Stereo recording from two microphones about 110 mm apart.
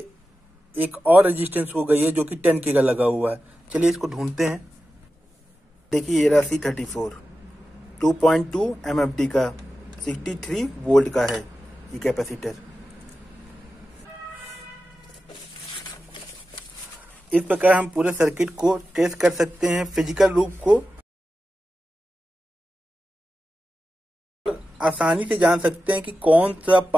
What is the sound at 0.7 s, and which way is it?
Speech, 15° right (ahead or behind).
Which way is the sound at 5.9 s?
5° left (ahead or behind).